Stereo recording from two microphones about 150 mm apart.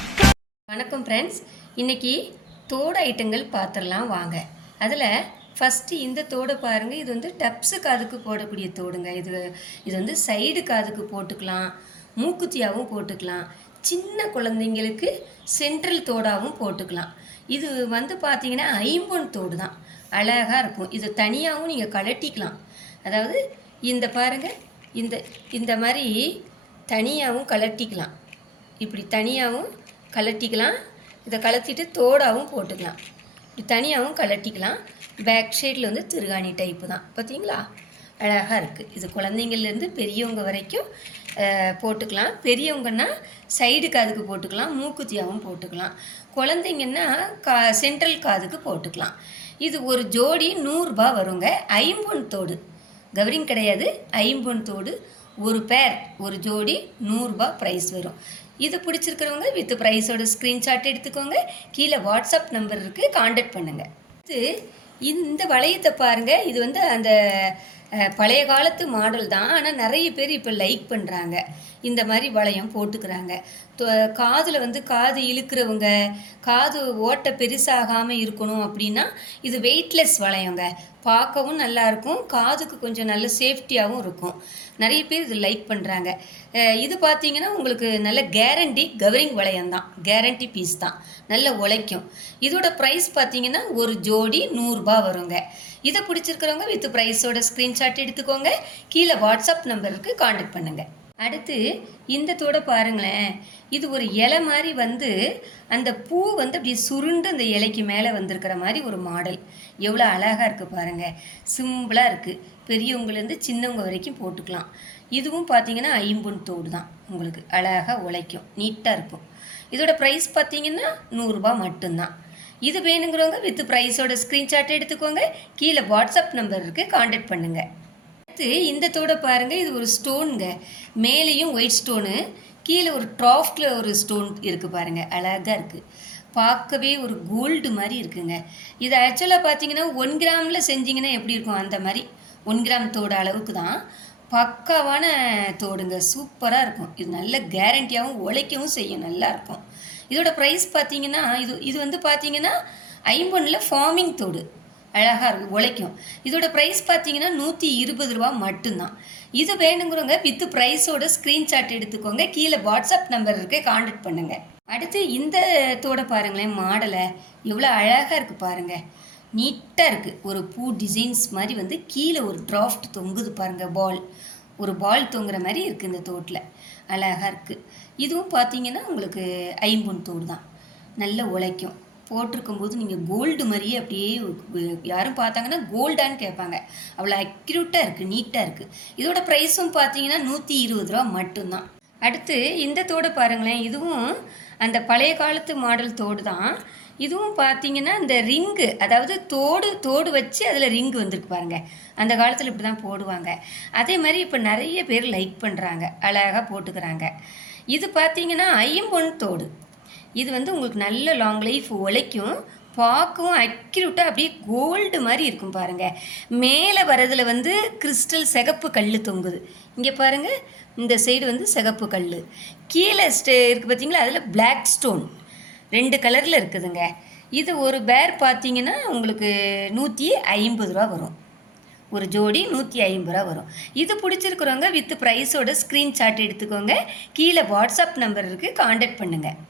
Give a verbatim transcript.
வணக்கம் ஃப்ரெண்ட்ஸ், இன்றைக்கி தோடு ஐட்டங்கள் பார்த்துடலாம் வாங்க. அதில் ஃபஸ்ட்டு இந்த தோடை பாருங்கள். இது வந்து டப்ஸு காதுக்கு போடக்கூடிய தோடுங்க. இது இது வந்து சைடு காதுக்கு போட்டுக்கலாம், மூக்குத்தியாகவும் போட்டுக்கலாம், சின்ன குழந்தைங்களுக்கு சென்ட்ரல் தோடாகவும் போட்டுக்கலாம். இது வந்து பார்த்திங்கன்னா ஐம்பொன் தோடு தான், அழகாக இருக்கும். இது தனியாகவும் நீங்கள் கலட்டிக்கலாம். அதாவது இந்த பாருங்கள், இந்த இந்த மாதிரி தனியாகவும் கலட்டிக்கலாம், இப்படி தனியாகவும் கலட்டிக்கலாம். இதை கலத்திட்டு தோடாகவும் போட்டுக்கலாம், இப்படி தனியாகவும் கலட்டிக்கலாம். பேக் சைடில் வந்து திருகாணி டைப்பு தான், பார்த்தீங்களா அழகாக இருக்குது. இது குழந்தைங்கள்லேருந்து பெரியவங்க வரைக்கும் போட்டுக்கலாம். பெரியவங்கன்னா சைடு காதுக்கு போட்டுக்கலாம், மூக்குத்தியாகவும் போட்டுக்கலாம். குழந்தைங்கன்னா கா சென்ட்ரல் காதுக்கு போட்டுக்கலாம். இது ஒரு ஜோடி நூறுரூபா வருங்க. ஐம்பொன் தோடு, கவரிங் கிடையாது, ஐம்பொன் தோடு. ஒரு பேர் ஒரு ஜோடி நூறுரூபா ப்ரைஸ் வரும். இது பிடிச்சிருக்கிறவங்க வித் ப்ரைஸோட ஸ்க்ரீன்ஷாட் எடுத்துக்கோங்க. கீழே வாட்ஸ்அப் நம்பர் இருக்குது, காண்டாக்ட் பண்ணுங்கள். இது இந்த வளையத்தை பாருங்கள். இது வந்து அந்த பழைய காலத்து மாடல் தான், ஆனால் நிறைய பேர் இப்போ லைக் பண்ணுறாங்க. இந்த மாதிரி வளையம் போட்டுக்கிறாங்க. காதில் வந்து காது இழுக்கிறவங்க, காது ஓட்டை பெருசாகாமல் இருக்கணும் அப்படின்னா இது வெயிட்லெஸ் வளையங்க. பார்க்கவும் நல்லாயிருக்கும், காதுக்கு கொஞ்சம் நல்ல சேஃப்டியாகவும் இருக்கும். நிறைய பேர் இது லைக் பண்ணுறாங்க. இது பார்த்திங்கன்னா உங்களுக்கு நல்ல கேரண்டி கவரிங் வளையம் தான், கேரண்டி பீஸ் தான், நல்ல உழைக்கும். இதோட ப்ரைஸ் பார்த்திங்கன்னா ஒரு ஜோடி நூறுரூபா வருங்க. இதை பிடிச்சிருக்கிறவங்க வித் ப்ரைஸோட ஸ்க்ரீன்ஷாட் எடுத்துக்கோங்க. கீழே வாட்ஸ்அப் நம்பருக்கு காண்டாக்ட் பண்ணுங்கள். அடுத்து இந்த தோடை பாருங்களேன். இது ஒரு இலை மாதிரி வந்து அந்த பூ வந்து அப்படி சுருண்டு அந்த இலைக்கு மேலே வந்திருக்கிற மாதிரி ஒரு மாடல். எவ்வளோ அழகாக இருக்குது பாருங்கள், சிம்பிளாக இருக்குது. பெரியவங்கலேருந்து சின்னவங்க வரைக்கும் போட்டுக்கலாம். இதுவும் பார்த்திங்கன்னா ஐம்பொன் தோடு தான், உங்களுக்கு அழகாக உழைக்கும், நீட்டாக இருக்கும். இதோட ப்ரைஸ் பார்த்திங்கன்னா நூறுரூபா மட்டும்தான். இது வேணுங்கிறவங்க வித் ப்ரைஸோட ஸ்க்ரீன்ஷாட் எடுத்துக்கோங்க. கீழே வாட்ஸ்அப் நம்பர் இருக்குது, காண்டாக்ட் பண்ணுங்கள். அடுத்து இந்த தோடை பாருங்கள். இது ஒரு ஸ்டோனுங்க. மேலேயும் ஒயிட் ஸ்டோனு, கீழே ஒரு ட்ராஃப்டில் ஒரு ஸ்டோன் இருக்குது பாருங்கள், அழகாக இருக்குது. பார்க்கவே ஒரு கோல்டு மாதிரி இருக்குங்க. இது ஆக்சுவலாக பார்த்தீங்கன்னா ஒன் கிராமில் செஞ்சிங்கன்னா எப்படி இருக்கும் அந்த மாதிரி ஒன் கிராம் தோடு அளவுக்கு தான். பக்காவான தோடுங்க, சூப்பராக இருக்கும். இது நல்ல கேரண்டியாகவும் உழைக்கவும் செய்யும், நல்லாயிருக்கும். இதோட ப்ரைஸ் பார்த்தீங்கன்னா இது இது வந்து பார்த்தீங்கன்னா ஐம்பொன்னில் ஃபார்மிங் தோடு, அழகாக இருக்கும், உழைக்கும். இதோட ப்ரைஸ் பார்த்தீங்கன்னா நூற்றி இருபது ரூபா மட்டும்தான். இது வேணுங்கிறவங்க வித்து ப்ரைஸோட ஸ்க்ரீன்ஷாட் எடுத்துக்கோங்க. கீழே வாட்ஸ்அப் நம்பர் இருக்குது, காண்டாக்ட் பண்ணுங்கள். அடுத்து இந்த தோடை பாருங்களேன், மாடலை எவ்வளோ அழகாக இருக்குது பாருங்கள், நீட்டாக இருக்குது. ஒரு பூ டிசைன்ஸ் மாதிரி வந்து கீழே ஒரு ட்ராஃப்ட் தொங்குது பாருங்கள், பால் ஒரு பால் தொங்குற மாதிரி இருக்குது இந்த தோட்டில், அழகாக இருக்குது. இதுவும் பார்த்தீங்கன்னா உங்களுக்கு ஐம்பொன் தோடு தான், நல்ல உழைக்கும். போட்டிருக்கும்போது நீங்கள் கோல்டு மாதிரியே அப்படியே யாரும் பார்த்தாங்கன்னா கோல்டான்னு கேட்பாங்க, அவ்வளோ அக்யூரேட்டாக இருக்குது, நீட்டாக இருக்குது. இதோட ப்ரைஸும் பார்த்தீங்கன்னா நூற்றி இருபது ரூபா மட்டும்தான். அடுத்து இந்த தோடை பாருங்களேன். இதுவும் அந்த பழைய காலத்து மாடல் தோடு தான். இதுவும் பார்த்தீங்கன்னா இந்த ரிங்கு, அதாவது தோடு தோடு வச்சு அதில் ரிங்கு வந்துருக்கு பாருங்கள். அந்த காலத்தில் இப்படி தான் போடுவாங்க. அதே மாதிரி இப்போ நிறைய பேர் லைக் பண்ணுறாங்க, அழகாக போட்டுக்கிறாங்க. இது பார்த்தீங்கன்னா ஐம்பொன் தோடு. இது வந்து உங்களுக்கு நல்ல லாங் லைஃப் உழைக்கும், பார்க்கவும் அக்யூரேட்டாக அப்படியே கோல்டு மாதிரி இருக்கும் பாருங்கள். மேலே வரதில் வந்து கிறிஸ்டல் சிகப்பு கல் தொங்குது. இங்கே பாருங்கள், இந்த சைடு வந்து சிகப்பு கல், கீழே ஸ்டே இருக்குது பார்த்தீங்களா, அதில் பிளாக் ஸ்டோன் ரெண்டு கலரில் இருக்குதுங்க. இது ஒரு பேர் பார்த்தீங்கன்னா உங்களுக்கு நூற்றி ஐம்பது ரூபா வரும், ஒரு ஜோடி நூற்றி ஐம்பது ரூபா வரும். இது பிடிச்சிருக்கிறவங்க வித் ப்ரைஸோட ஸ்க்ரீன்ஷாட் எடுத்துக்கோங்க. கீழே வாட்ஸ்அப் நம்பர் இருக்குது, காண்டாக்ட் பண்ணுங்கள்.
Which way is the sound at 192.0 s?
60° left (ahead or behind).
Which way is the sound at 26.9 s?
90° left.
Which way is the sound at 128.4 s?
70° left (ahead or behind).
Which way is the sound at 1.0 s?
75° left (ahead or behind).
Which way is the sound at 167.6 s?
70° left (ahead or behind).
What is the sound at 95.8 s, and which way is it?
A woman's voice, 70° left (ahead or behind).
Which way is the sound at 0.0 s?
Centre (ahead or behind).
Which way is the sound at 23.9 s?
85° left.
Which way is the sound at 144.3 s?
65° left (ahead or behind).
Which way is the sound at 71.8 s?
75° left (ahead or behind).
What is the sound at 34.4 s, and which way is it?
A woman's voice, 80° left.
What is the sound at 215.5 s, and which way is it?
A woman's voice, 55° left (ahead or behind).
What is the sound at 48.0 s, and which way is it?
A woman's voice, 65° left (ahead or behind).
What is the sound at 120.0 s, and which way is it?
A woman's voice, 60° left (ahead or behind).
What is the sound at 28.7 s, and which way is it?
A woman's voice, 70° left (ahead or behind).